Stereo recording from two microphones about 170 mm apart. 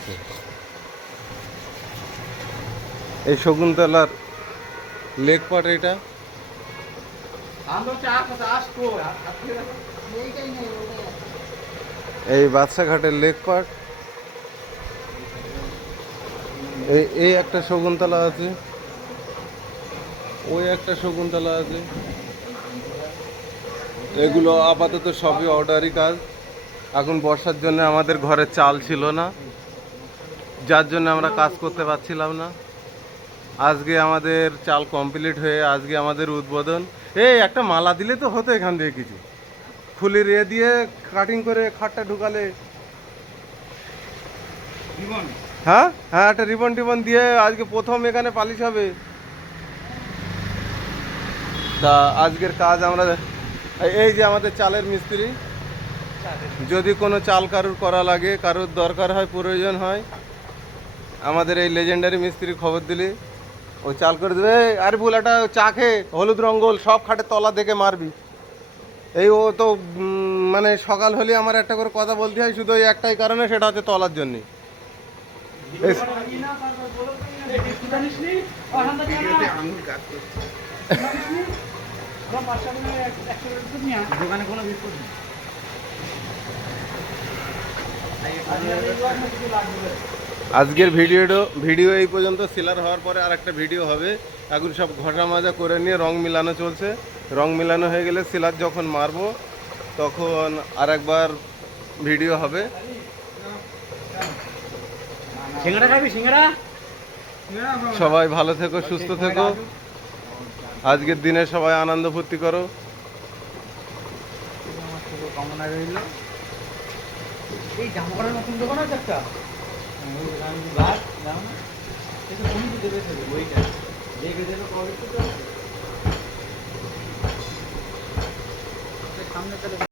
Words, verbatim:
এই শকুন্তলার leg part এটা এই বাদশা ঘাটের লেগ পার্ট। এই এই একটা শকুন্তলা আছে, ওই একটা শকুন্তলা আছে। এগুলো আপাতত সবই অর্ডারি কাজ। এখন বর্ষার জন্য আমাদের ঘরে চাল ছিল না, যার জন্য আমরা কাজ করতে পারছিলাম না। আজকে আমাদের চাল কমপ্লিট হয়ে আজকে আমাদের উদ্বোধন। এই একটা মালা দিলে তো হতো, এখান থেকে কিছু ফুলের এ দিয়ে কাটিং করে খাটটা ঢুকালে। হ্যাঁ হ্যাঁ একটা রিবন টিবন দিয়ে আজকে প্রথম এখানে পালিশ হবে। তা আজকের কাজ আমরা, এই যে আমাদের চালের মিস্ত্রি, যদি কোনো চাল কারুর করা লাগে, কারুর দরকার হয়, প্রয়োজন হয়, আমাদের এই লেজেন্ডারি মিস্ত্রি খবর দিলে ও চাল করে দেবে। আরে বল একটা চা খেয়ে হলুদ রঙ্গল সব খাটের তলা দেখে মারবি। এই ও তো মানে সকাল হলে আমার একটা করে কথা বলতে হয়, শুধু ওই একটাই কারণে, সেটা হচ্ছে তলার জন্যে। আজকের ভিডিওটা ভিডিও এই পর্যন্ত। সিলার হওয়ার পরে আর একটা ভিডিও হবে। এখন সব ঘষা মাজা করে নিয়ে রং মিলানো চলছে। রং মিলানো হয়ে গেলে সিলার যখন মারবো তখন আর একবার ভিডিও হবে। সবাই ভালো থেকো, সুস্থ থেকো। আজকের দিনে সবাই আনন্দ ফুর্তি করো। কামনা রইল। এই জামা কাপড়ের নতুন দোকান আছে একটা, সামনে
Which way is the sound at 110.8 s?
5° right (ahead or behind).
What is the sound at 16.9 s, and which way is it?
Speech, 30° right (ahead or behind).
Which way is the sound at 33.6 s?
10° right (ahead or behind).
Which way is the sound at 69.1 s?
5° left (ahead or behind).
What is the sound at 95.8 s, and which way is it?
Speech, 10° right (ahead or behind).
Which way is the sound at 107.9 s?
5° right (ahead or behind).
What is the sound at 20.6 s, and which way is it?
Speech, 35° right (ahead or behind).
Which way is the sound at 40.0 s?
20° right (ahead or behind).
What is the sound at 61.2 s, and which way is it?
A man's voice, 5° right (ahead or behind).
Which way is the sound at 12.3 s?
20° right (ahead or behind).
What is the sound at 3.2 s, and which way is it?
Speech, 20° right (ahead or behind).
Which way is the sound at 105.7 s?
30° right (ahead or behind).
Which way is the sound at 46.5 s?
Centre (ahead or behind).